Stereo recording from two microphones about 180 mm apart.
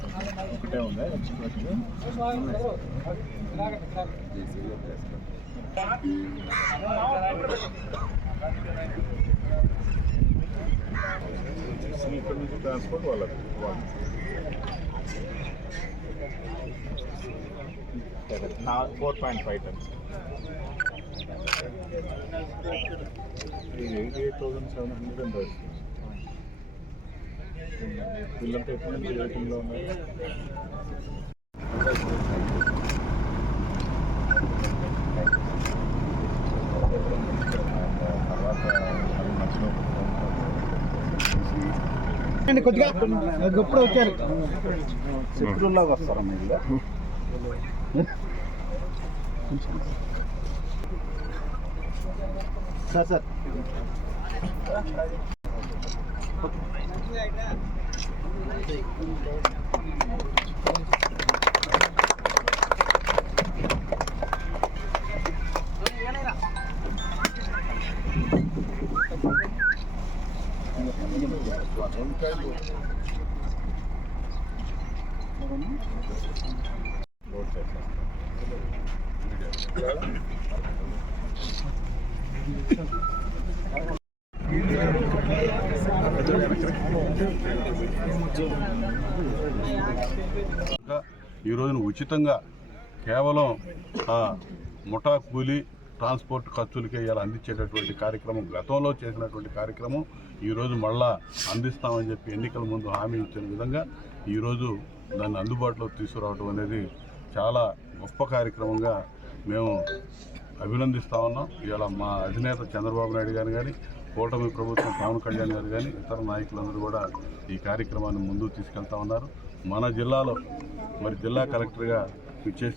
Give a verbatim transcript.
ఒకటే ఉందా ఇక్కడ నుంచి ట్రాన్స్పోర్ట్ వాళ్ళకి four point five tons eighty eight thousand seven hundred and వస్తుంది పిల్లలతో ఎప్పటి నుంచి రేటింగ్లో ఉన్నాయి కొద్దిగా ఎప్పుడు వచ్చారు శత్రువులాగా వస్తారమ్మా ఇలా సార్ సార్ ఈ రోజున ఉచితంగా కేవలం ముఠా కూలి ట్రాన్స్పోర్ట్ ఖర్చులకి ఇలా అందించేటటువంటి కార్యక్రమం గతంలో చేసినటువంటి కార్యక్రమం ఈరోజు మళ్ళా అందిస్తామని చెప్పి ఎన్నికల ముందు హామీ ఇచ్చిన విధంగా ఈరోజు దాన్ని అందుబాటులో తీసుకురావడం అనేది చాలా గొప్ప కార్యక్రమంగా మేము అభినందిస్తూ ఉన్నాం. ఇవాళ మా అధినేత చంద్రబాబు నాయుడు గారు కానీ కూటమి ప్రభుత్వం పవన్ కళ్యాణ్ గారు కానీ ఇతర నాయకులందరూ కూడా ఈ కార్యక్రమాన్ని ముందుకు తీసుకెళ్తా ఉన్నారు. మన జిల్లాలో మరి జిల్లా కలెక్టర్గా విచ్చేసి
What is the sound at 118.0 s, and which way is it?
Speech, 10° left (ahead or behind).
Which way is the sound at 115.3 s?
80° left.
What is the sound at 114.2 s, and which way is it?
Speech, 10° left (ahead or behind).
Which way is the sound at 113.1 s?
30° left (ahead or behind).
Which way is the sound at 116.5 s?
15° left (ahead or behind).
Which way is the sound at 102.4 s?
5° left (ahead or behind).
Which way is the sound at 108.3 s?
10° left (ahead or behind).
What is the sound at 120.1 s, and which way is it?
Speech, 5° left (ahead or behind).